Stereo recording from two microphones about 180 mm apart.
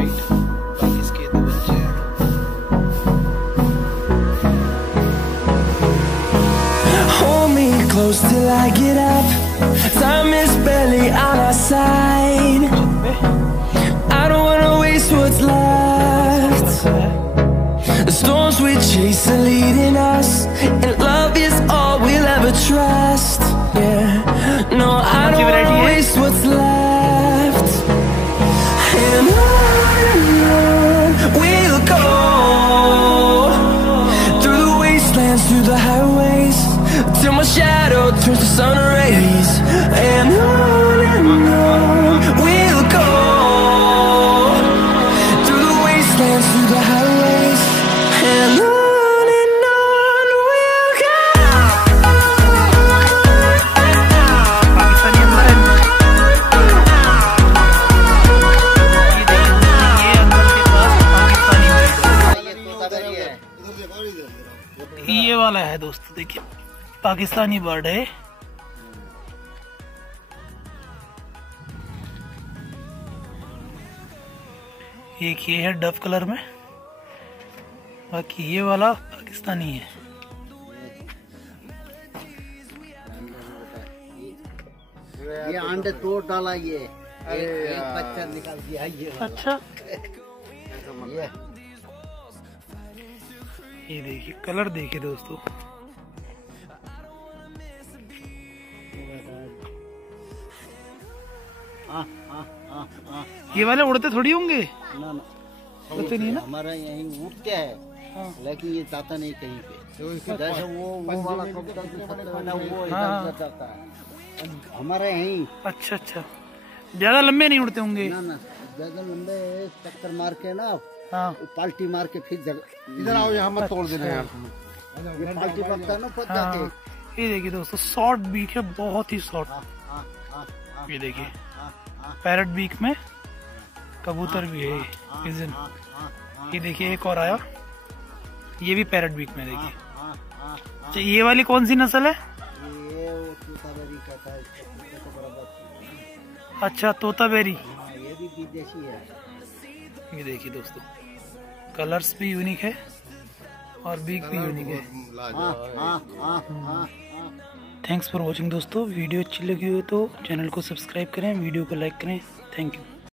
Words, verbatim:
बाकी इसके दो बच्चे हैं। Hold me close till I get up. Time is barely on our side. I don't wanna waste what's left. The storms we chase are leading us, and love is all we'll ever trust. Yeah, no, I don't wanna waste what's left. And on we'll go, through the wastelands, through the highways, till my shadow turns to sun rays. And on and on we'll go, through the wastelands, through the highways, and on. ये वाला है दोस्तों, देखिए Pakistani bird है। एक ये है डफ कलर में, बाकी ये वाला पाकिस्तानी है। ये अंडे तोड़ डाला, ये एक बच्चा निकाल दिया ये। अच्छा, ये ये देखिए कलर, देखिए दोस्तों, आ, आ, आ, आ, ये वाले उड़ते थोड़ी होंगे ना, ना उड़ते नहीं ना, हमारा यहीं उड़ते हैं। हाँ। लेकिन ये जाता नहीं कहीं पे, जैसे वो वो वाला कबूतर ना वो इधर जाता है हमारा यहीं। अच्छा अच्छा, ज्यादा लंबे नहीं उड़ते होंगे ना, ना ज्यादा लंबे चक्कर मार के ना, हाँ, पाल्टी मार के फिर इधर आओ, यहाँ मत तोड़ देना यार, ये पाल्टी पड़ता है ना, पड़ जाते हैं। ये देखिए दोस्तों, शॉर्ट बीक है, बहुत ही शॉर्ट। ये देखिए पैरट बीक में कबूतर भी है, पिजन। ये देखिए एक और आया, ये भी पैरट बीक में, देखिए। अच्छा, ये वाली कौन सी नस्ल है? ये वो तोताबेरी कहता है। अच्छा, तोताबेरी, ये भी विदेशी है। ये देखिए दोस्तों, कलर्स भी यूनिक है और बीक भी यूनिक है। थैंक्स फॉर वॉचिंग दोस्तों। वीडियो अच्छी लगी हो तो चैनल को सब्सक्राइब करें, वीडियो को लाइक करें। Thank you.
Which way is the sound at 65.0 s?
5° left (ahead or behind).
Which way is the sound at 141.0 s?
5° right (ahead or behind).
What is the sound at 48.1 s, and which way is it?
Music, centre (ahead or behind).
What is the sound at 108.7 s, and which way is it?
Speech, 35° right (ahead or behind).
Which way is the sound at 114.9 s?
45° left (ahead or behind).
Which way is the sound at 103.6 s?
25° right (ahead or behind).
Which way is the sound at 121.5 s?
50° left (ahead or behind).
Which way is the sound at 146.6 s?
5° right (ahead or behind).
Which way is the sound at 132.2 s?
Centre (ahead or behind).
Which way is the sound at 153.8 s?
Centre (ahead or behind).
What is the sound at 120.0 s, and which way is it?
Speech, 55° left (ahead or behind).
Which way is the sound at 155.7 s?
40° left (ahead or behind).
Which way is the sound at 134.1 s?
Centre (ahead or behind).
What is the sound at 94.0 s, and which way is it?
Speech, 5° right (ahead or behind).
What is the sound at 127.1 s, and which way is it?
A man's voice, 5° right (ahead or behind).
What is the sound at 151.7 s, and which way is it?
Speech, centre (ahead or behind).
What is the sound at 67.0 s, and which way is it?
Speech, 5° left (ahead or behind).